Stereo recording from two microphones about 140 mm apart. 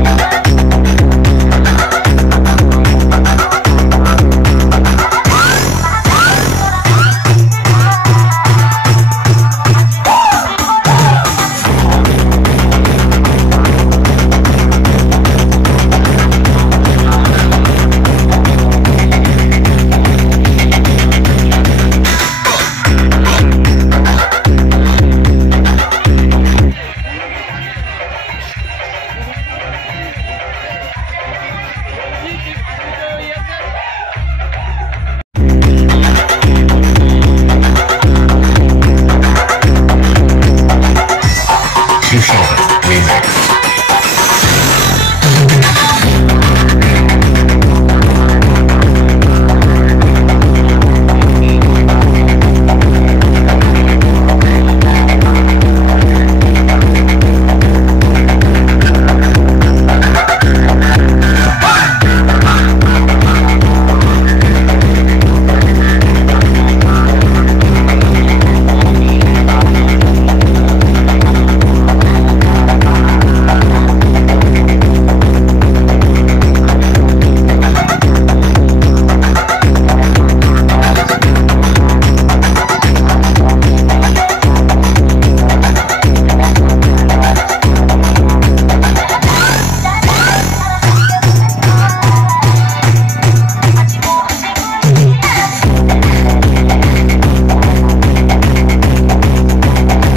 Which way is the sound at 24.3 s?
35° right (ahead or behind).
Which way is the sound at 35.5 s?
55° right (ahead or behind).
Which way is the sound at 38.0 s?
40° right (ahead or behind).